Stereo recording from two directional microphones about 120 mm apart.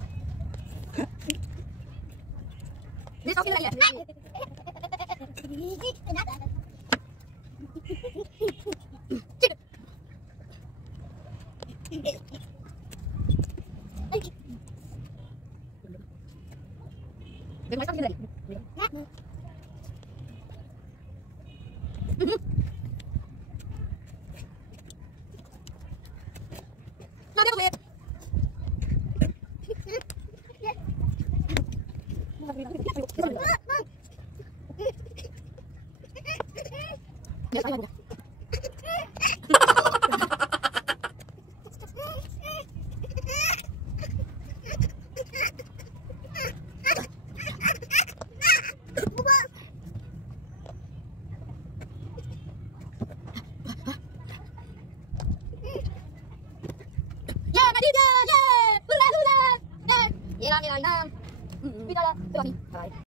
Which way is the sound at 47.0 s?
85° left.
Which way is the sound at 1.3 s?
90° left.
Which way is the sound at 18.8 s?
40° left (ahead or behind).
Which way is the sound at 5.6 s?
45° left (ahead or behind).